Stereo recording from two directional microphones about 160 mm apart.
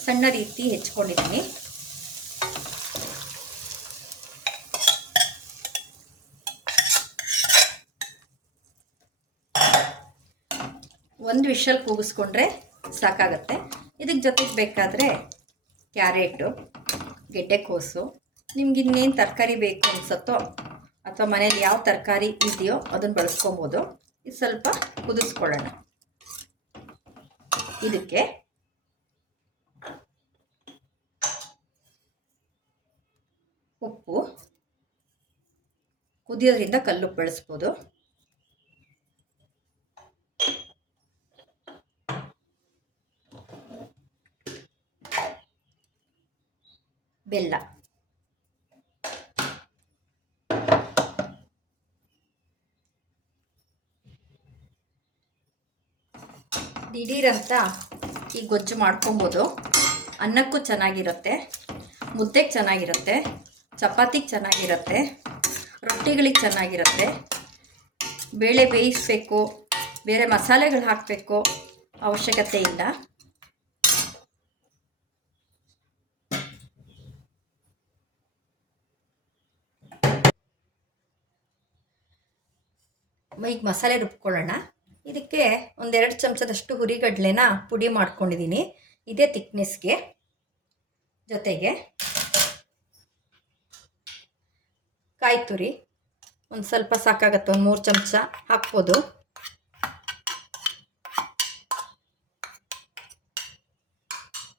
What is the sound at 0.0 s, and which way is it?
A woman's voice, 80° right.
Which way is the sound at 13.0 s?
70° right (ahead or behind).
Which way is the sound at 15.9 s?
75° right (ahead or behind).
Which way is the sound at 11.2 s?
90° right.